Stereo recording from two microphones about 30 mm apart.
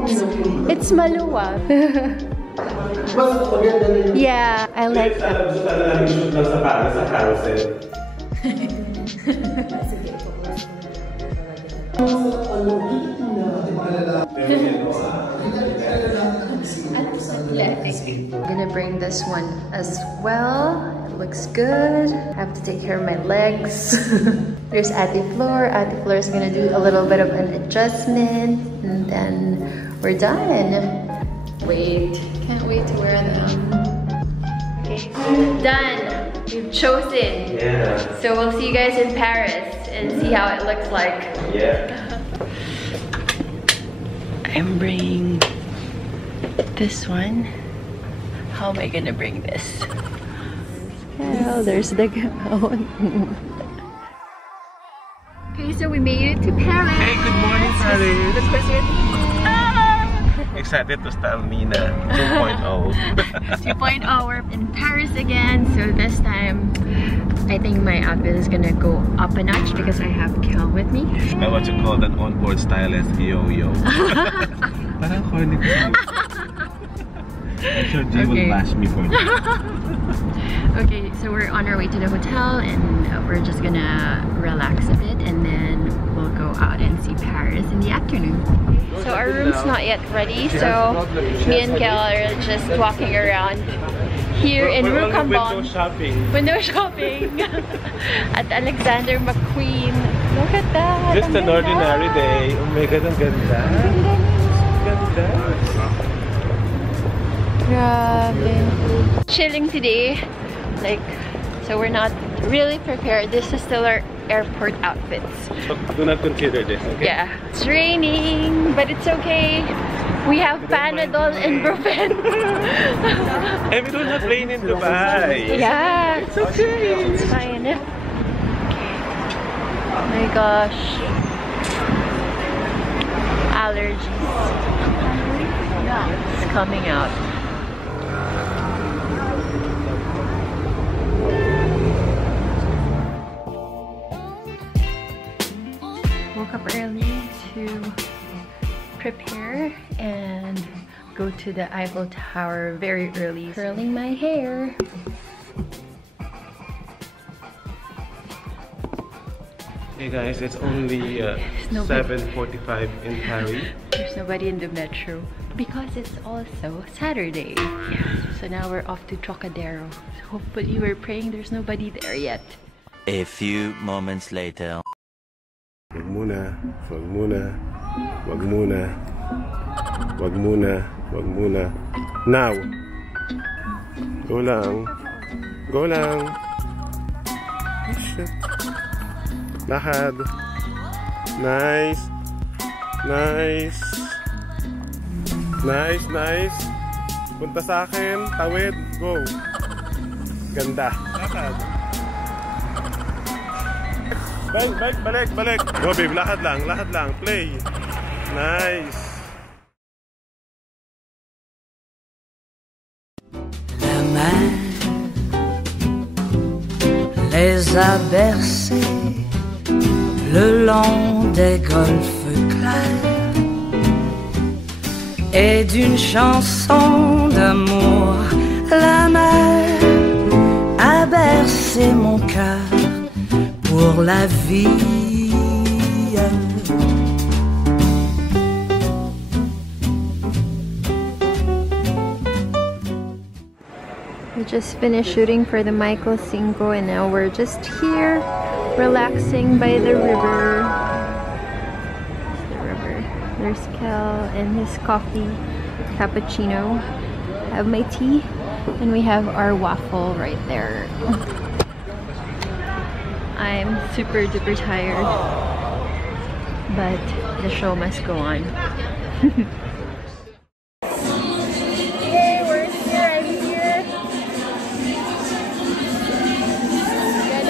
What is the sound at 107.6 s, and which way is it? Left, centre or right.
Speech, centre.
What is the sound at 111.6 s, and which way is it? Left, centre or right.
A woman's voice, centre.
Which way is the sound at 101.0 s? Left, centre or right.
Centre.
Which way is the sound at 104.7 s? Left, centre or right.
Centre.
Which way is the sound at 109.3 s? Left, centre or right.
Centre.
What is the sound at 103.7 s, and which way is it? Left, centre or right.
Vehicle, centre.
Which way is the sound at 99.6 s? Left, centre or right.
Right.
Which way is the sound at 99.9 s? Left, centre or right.
Centre.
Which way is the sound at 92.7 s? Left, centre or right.
Centre.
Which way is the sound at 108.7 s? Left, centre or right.
Centre.